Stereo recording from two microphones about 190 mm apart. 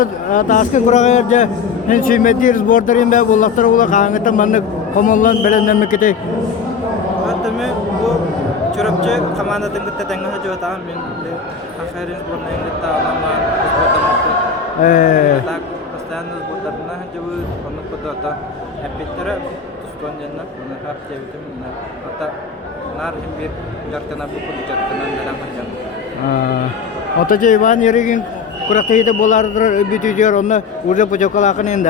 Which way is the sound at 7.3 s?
Centre (ahead or behind).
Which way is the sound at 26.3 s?
45° left (ahead or behind).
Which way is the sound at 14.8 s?
40° left (ahead or behind).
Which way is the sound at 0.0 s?
45° left (ahead or behind).